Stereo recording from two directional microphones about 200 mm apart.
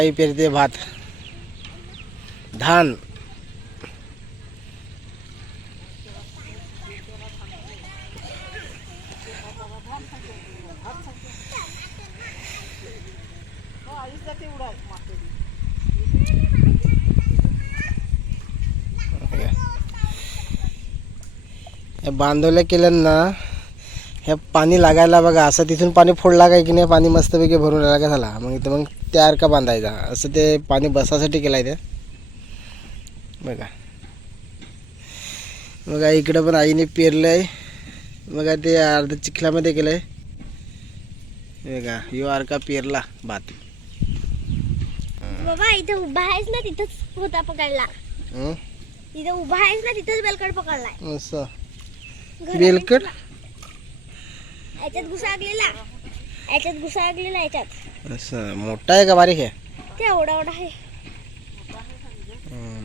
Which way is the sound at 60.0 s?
40° right (ahead or behind).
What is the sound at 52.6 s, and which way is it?
Speech, 5° left (ahead or behind).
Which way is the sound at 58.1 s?
5° right (ahead or behind).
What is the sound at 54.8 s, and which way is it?
Speech, 45° right (ahead or behind).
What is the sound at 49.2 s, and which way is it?
Speech, 35° right (ahead or behind).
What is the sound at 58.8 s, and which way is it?
Speech, 10° left (ahead or behind).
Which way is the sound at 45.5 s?
45° right (ahead or behind).